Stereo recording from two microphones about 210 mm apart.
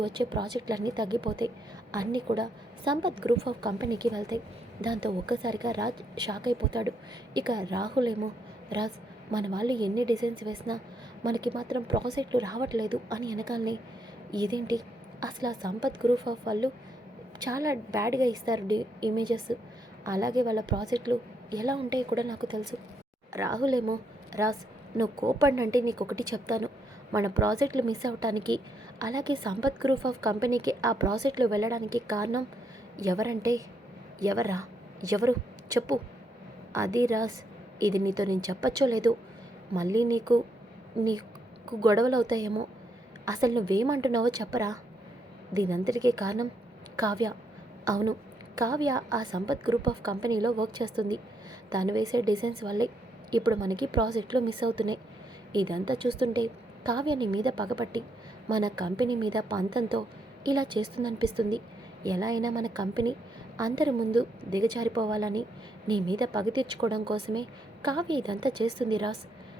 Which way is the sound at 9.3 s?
20° right (ahead or behind).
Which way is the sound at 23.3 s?
15° right (ahead or behind).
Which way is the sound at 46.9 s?
20° right (ahead or behind).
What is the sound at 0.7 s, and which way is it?
A woman's voice, 15° right (ahead or behind).